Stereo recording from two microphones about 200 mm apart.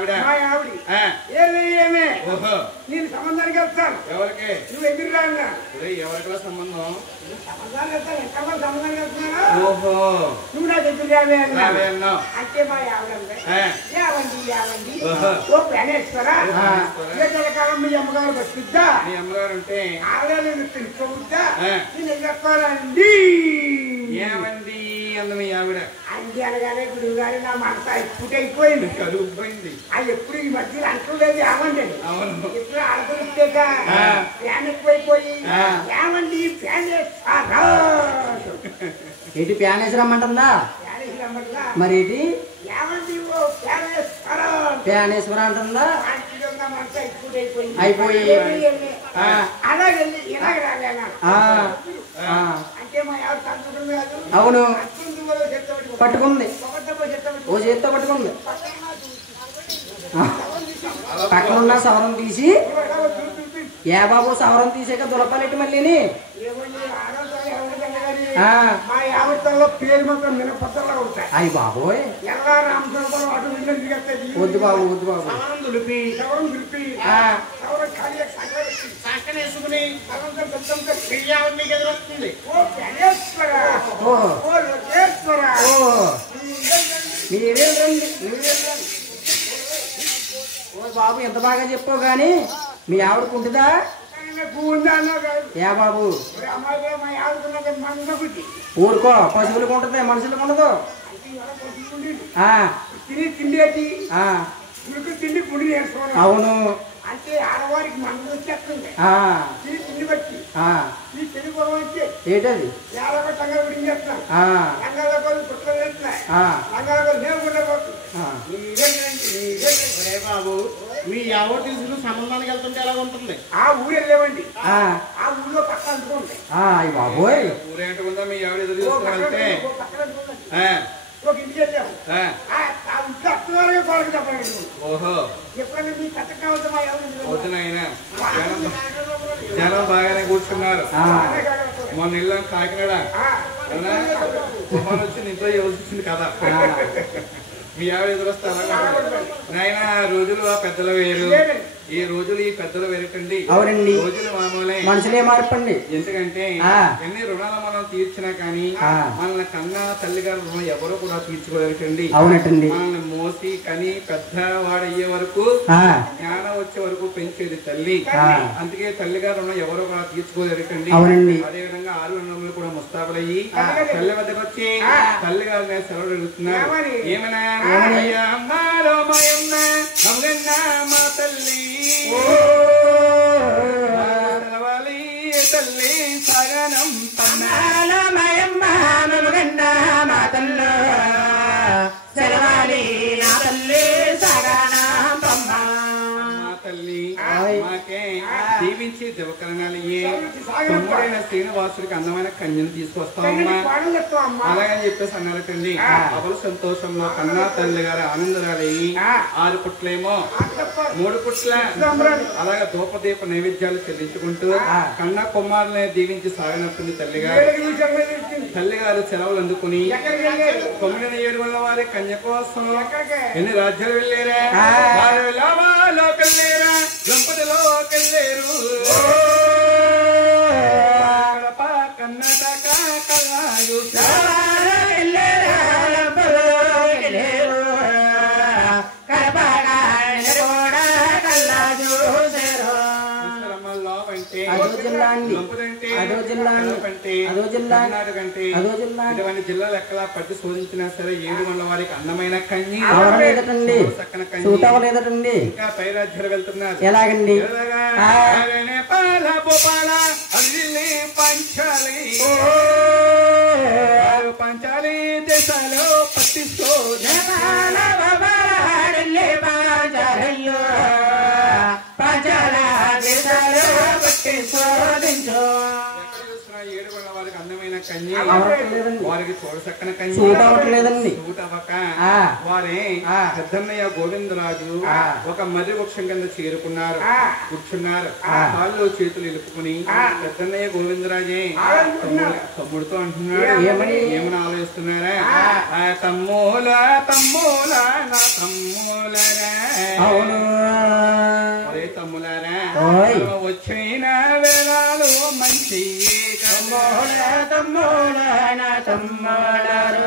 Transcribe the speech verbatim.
మా ఆవిడ ఏమే నేను సంబంధానికి వెళ్తాను. ఎవరికి? నువ్వు ఎదురు రాన్నా. ఎవరికలా సంబంధం? సంబంధానికి వెళ్తాను. ఎక్కడ సంబంధానికి వెళ్తున్నా? ఓహో, నువ్వు నాకు ఎదురు రావే అన్నా. అంటే మా ఆవిడ యావండి యావండి ఓ ప్రాణేశ్వరా కాలం మీ అమ్మగారు బతికిద్దా? మీ అమ్మగారు అంటే ఆవిడ నేను తెలుసుకోవద్దా? నేను ఎదుర్కోవాలండి. ఏమండి అంద మీ ఆవిడ అండి అనగానే గురువు గారు నా మాట ఎప్పుడు అయిపోయింది, కలుగుపోయింది. అది ఎప్పుడు ఈ మధ్య అంటలేదు ఏమండి. ఇప్పుడు ఆడపిలిస్తేక ఫ్యాన్ ఎక్కువైపోయి ఏమండి ఫ్యాన్ ఏంటి ఫ్యాన్ వేసి రమ్మంటుందా? ఫ్యాన్ వేసి రమ్మంటుందా? మరి ఏంటి ఏమండి ఫ్యానేశ్వర అంటుందా? అయిపోయి అలాగే ఇలాగ రాలేనా అంటే మా ఎవరు తలుచుకుంది కాదు. అవును, పట్టుకుంది, ఓ చేతితో పట్టుకుంది. పక్కన ఉన్న సవరం తీసి ఏ బాబు సవరం తీసాక దులపాలెట్టి మళ్ళీని అయ్యి బాబోయ్ వద్దు బాబు వద్దు బాబు మీరే బాబు ఎంత బాగా చెప్పావు కానీ మీ ఆవిడకు ఉంటుందా? ఏ బాబు ఊరుకో, పశువులకు ఉంటుంది మనుషులకు ఉండదు. అవును, అంటే ఆడవారికి మనం వచ్చేస్తుంది తిండి బట్టి ఈ తెలుగు వచ్చి ఏంటది చేస్తాను బాబు. మీ ఎవరు తీసుకుని సంబంధానికి వెళ్తుంటే ఎలా ఉంటుంది? ఆ ఊరు వెళ్ళేవండి, ఆ ఊళ్ళో పక్క అనుకోండి. బాబోయ్ ఊరేంటుందా మీ ఎవరు ఎదురు తీసుకుంటే ఒక ఇంటికి వెళ్ళాము. ఓహో, ఎప్పుడైనా మీ కథ కావద్దు. జనం బాగానే కూర్చున్నారు. మొన్న ఇల్లు కాకినాడ వచ్చింది, ఇంట్లో యోచించింది కదా. మీ ఆవిడ ఎదురొస్తారా? నాయన రోజులు ఆ పెద్దలు వేరు, ఈ రోజులు ఈ పెద్దలు వేరేటండి. అవునండి, రోజులు మామూలే, మనుషులే మార్పండి. ఎందుకంటే ఎన్ని రుణాలు మనం తీర్చినా కానీ మనల్ని కన్నా తల్లిగారు రుణం ఎవరు కూడా తీర్చుకోలేటండి. అవునటండి, మనల్ని మోసి కని పెద్దవాడు అయ్యే వరకు జ్ఞానం వచ్చే వరకు పెంచేది తల్లి. అందుకే తల్లిగారు రుణం ఎవరు కూడా తీర్చుకోలేటండి. అవునండి, అదే ఆరు వందలు కూడా ముస్తాబులయ్యి తల్లి వద్దకు వచ్చి తల్లి గారి సెలవులు అడుగుతున్నారు. ఏమన్నా మా తల్లి తల్లి సగనం పన్నాలమయమ్మ మా తల్లి సెలవాలి నా తల్లి సగనం పమ్మ మా తల్లి మాకే దీవించి దివకరణాలయ్యే తమ్ముడైన శ్రీనివాసుడికి అందమైన కన్యను తీసుకొస్తామమ్మా అలాగని చెప్పేసి అన్నారటండి. అవరు సంతోషంలో కన్నా తల్లి గారు ఆనందరాలయ్యి ఆరు పుట్లేమో మూడు పుట్ల అలాగే ధూపదీప నైవేద్యాలు చెల్లించుకుంటూ కన్నా కుమారుని దీవించి సాగనప్పుడు తల్లి గారు తల్లి గారు సెలవులు అందుకుని తొమ్మిది ఏడు వందల వారి కన్య కోసం ఎన్ని రాజ్యాలు వెళ్ళారా వెళ్ళారా దంపతిలోకి వెళ్ళారు. కన్నటక కలాగు ఇటువంటి జిల్లాలు ఎక్కడ పట్టి శోధించినా సరే ఏడు వందల వారికి అందమైన కన్య ఇంకా పై రాజ్యాలు వెళ్తున్నారు. ఎలాగండి పంచాలి పంచాలి దేశాలు పట్టి ఏడు వందల వారికి అందమైన కన్య వారికి చూడసక్కన కన్య చూడవట్లేదండి. చూడవక వారే పెద్దన్నయ్య గోవిందరాజు ఒక మర్రి వృక్షం కింద చేరుకున్నారు, కూర్చున్నారు. కాళ్ళు చేతులు ఇలుపుకుని పెద్దన్నయ్య గోవిందరాజే తమ్ముడితో అంటున్నాడు. ఏమని ఏమని ఆలోచిస్తున్నారా? తమ్ముల తమ్ముల నా తమ్ములరా ఒరే తమ్ములారా వచ్చిన వేళలు మంచి తమ్ముల తమ్ముల నా తమ్ములారా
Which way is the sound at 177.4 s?
45° right (ahead or behind).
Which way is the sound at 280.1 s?
45° right (ahead or behind).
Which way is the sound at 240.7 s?
45° right (ahead or behind).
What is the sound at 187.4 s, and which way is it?
Music, 45° right (ahead or behind).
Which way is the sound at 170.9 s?
45° right (ahead or behind).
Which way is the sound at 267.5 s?
45° right (ahead or behind).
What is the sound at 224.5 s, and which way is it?
Mantra, 45° right (ahead or behind).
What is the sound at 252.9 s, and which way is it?
Speech, 45° right (ahead or behind).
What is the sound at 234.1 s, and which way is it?
Music, 45° right (ahead or behind).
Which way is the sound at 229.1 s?
45° right (ahead or behind).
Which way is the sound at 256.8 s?
45° right (ahead or behind).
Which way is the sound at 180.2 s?
45° right (ahead or behind).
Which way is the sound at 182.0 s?
45° right (ahead or behind).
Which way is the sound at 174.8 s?
45° right (ahead or behind).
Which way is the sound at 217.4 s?
45° right (ahead or behind).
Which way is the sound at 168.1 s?
45° right (ahead or behind).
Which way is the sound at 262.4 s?
45° right (ahead or behind).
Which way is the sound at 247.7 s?
45° right (ahead or behind).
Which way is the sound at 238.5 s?
45° right (ahead or behind).